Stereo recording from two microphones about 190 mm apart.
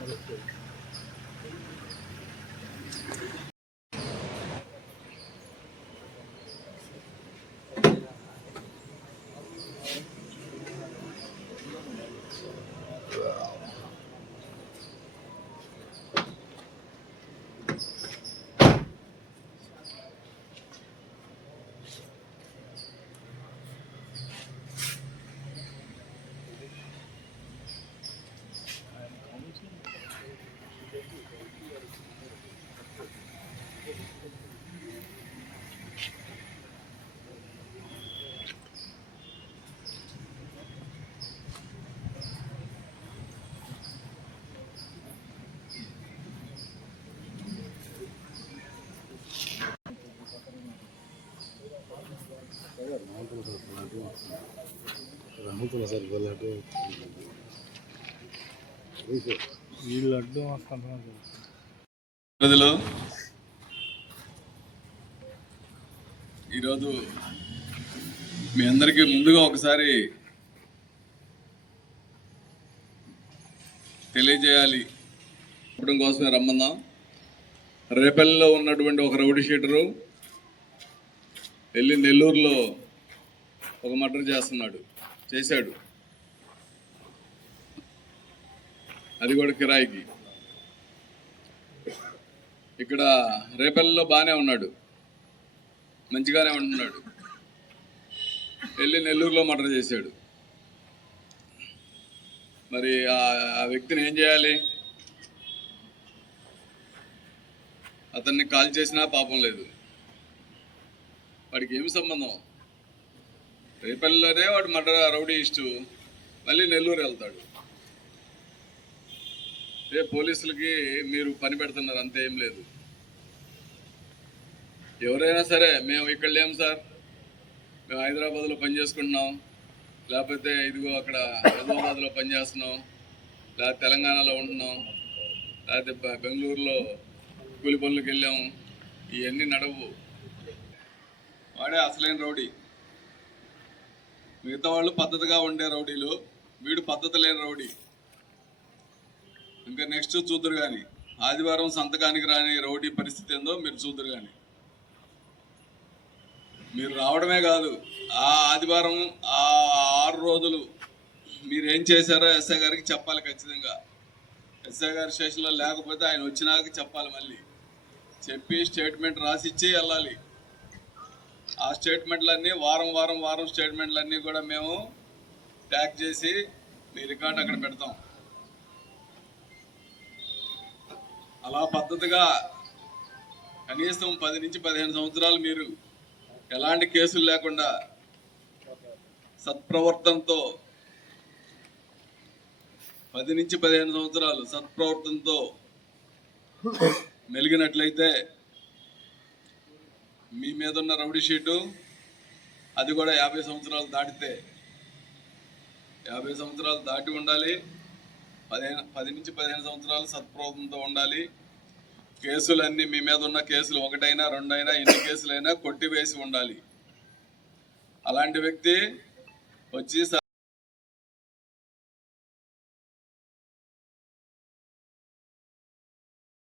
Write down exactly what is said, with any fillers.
ఈరోజు మీ అందరికీ ముందుగా ఒకసారి తెలియజేయాలి చెప్పడం కోసమే రమ్మన్నాం. రేపల్లిలో ఉన్నటువంటి ఒక రౌడీ షీటరు వెళ్ళి నెల్లూరులో ఒక మర్డర్ చేస్తున్నాడు చేశాడు అది కూడా కిరాయికి. ఇక్కడ రేపల్లిలో బాగానే ఉన్నాడు, మంచిగానే ఉంటున్నాడు, వెళ్ళి నెల్లూరులో మర్డర్ చేశాడు. మరి ఆ వ్యక్తిని ఏం చేయాలి? అతన్ని కాల్ చేసినా పాపం లేదు, వాడికి ఏమి సంబంధం? రేపల్లిలోనే వాడు మర్డర్ రౌడీ ఇష్టు, మళ్ళీ నెల్లూరు వెళ్తాడు. ఏ పోలీసులకి మీరు పని పెడుతున్నారు అంతే, ఏం లేదు. ఎవరైనా సరే మేము ఇక్కడ లేము సార్, మేము హైదరాబాద్లో పని చేసుకుంటున్నాం, లేకపోతే ఇదిగో అక్కడ హైదరాబాద్లో పని చేస్తున్నాం, లేకపోతే తెలంగాణలో ఉంటున్నాం, లేకపోతే బెంగళూరులో కూలి పనులకు వెళ్ళాము, ఇవన్నీ నడవు. వాడే అసలైన రౌడీ. మిగతా వాళ్ళు పద్ధతిగా ఉండే రౌడీలు, వీడు పద్ధతి లేని రౌడీ. ఇంకా నెక్స్ట్ చూద్దరు కానీ ఆదివారం సంతకానికి రాని రౌడీ పరిస్థితి ఏందో మీరు చూద్దరు కానీ. మీరు రావడమే కాదు, ఆ ఆదివారం ఆ ఆరు రోజులు మీరేం చేశారో ఎస్ఐ గారికి చెప్పాలి ఖచ్చితంగా. ఎస్ఐ గారి స్టేషన్లో లేకపోతే ఆయన వచ్చినాక చెప్పాలి, మళ్ళీ చెప్పి స్టేట్మెంట్ రాసిచ్చి వెళ్ళాలి. ఆ స్టేట్మెంట్లన్నీ వారం వారం వారం స్టేట్మెంట్లన్నీ కూడా మేము ట్యాగ్ చేసి మీ రికార్డ్ అక్కడ పెడతాం. అలా పద్ధతిగా కనీసం పది నుంచి పదిహేను సంవత్సరాలు మీరు ఎలాంటి కేసులు లేకుండా సత్ప్రవర్తనతో పది నుంచి పదిహేను సంవత్సరాలు సత్ప్రవర్తనతో మెలిగినట్లయితే మీ మీద ఉన్న రౌడీ షీటు అది కూడా యాభై సంవత్సరాలు దాటితే యాభై సంవత్సరాలు దాటి ఉండాలి, పదిహేను పది నుంచి పదిహేను సంవత్సరాలు సత్ప్రవర్తనతో ఉండాలి. కేసులన్నీ మీ మీద ఉన్న కేసులు ఒకటైనా రెండైనా ఎన్ని కేసులైనా కొట్టివేసి ఉండాలి. అలాంటి వ్యక్తి వచ్చి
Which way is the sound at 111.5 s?
10° left (ahead or behind).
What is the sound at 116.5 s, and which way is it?
A man's voice, 10° left (ahead or behind).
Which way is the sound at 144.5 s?
Centre (ahead or behind).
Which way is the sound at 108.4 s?
5° left (ahead or behind).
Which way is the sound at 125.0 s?
10° left (ahead or behind).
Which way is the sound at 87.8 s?
10° left (ahead or behind).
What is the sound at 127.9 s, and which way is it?
A man's voice, 10° left (ahead or behind).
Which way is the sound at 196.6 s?
15° left (ahead or behind).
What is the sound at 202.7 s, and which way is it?
A man's voice, centre (ahead or behind).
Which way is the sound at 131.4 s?
40° left (ahead or behind).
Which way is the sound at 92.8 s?
10° left (ahead or behind).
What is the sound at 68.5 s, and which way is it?
A man's voice, 5° left (ahead or behind).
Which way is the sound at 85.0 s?
25° left (ahead or behind).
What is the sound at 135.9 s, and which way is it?
A man's voice, 10° left (ahead or behind).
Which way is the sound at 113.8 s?
10° left (ahead or behind).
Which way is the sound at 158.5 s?
Centre (ahead or behind).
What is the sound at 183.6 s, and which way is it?
A man's voice, centre (ahead or behind).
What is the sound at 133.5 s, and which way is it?
A man's voice, 10° left (ahead or behind).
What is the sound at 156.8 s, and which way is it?
A man's voice, centre (ahead or behind).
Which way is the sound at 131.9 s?
10° left (ahead or behind).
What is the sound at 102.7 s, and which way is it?
A man's voice, 10° left (ahead or behind).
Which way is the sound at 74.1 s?
5° left (ahead or behind).